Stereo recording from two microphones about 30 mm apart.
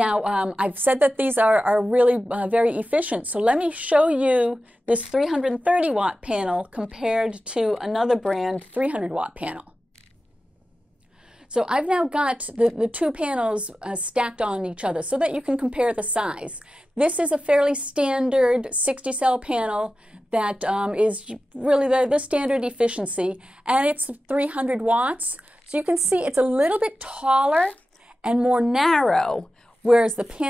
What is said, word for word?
Now, um, I've said that these are, are really uh, very efficient, so let me show you this three hundred thirty watt panel compared to another brand three hundred watt panel. So I've now got the, the two panels uh, stacked on each other so that you can compare the size. This is a fairly standard sixty cell panel that um, is really the, the standard efficiency, and it's three hundred watts. So you can see it's a little bit taller and more narrow, whereas the panel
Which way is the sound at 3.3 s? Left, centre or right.
Right.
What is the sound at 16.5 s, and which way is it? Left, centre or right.
A woman's voice, right.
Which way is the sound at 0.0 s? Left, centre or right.
Right.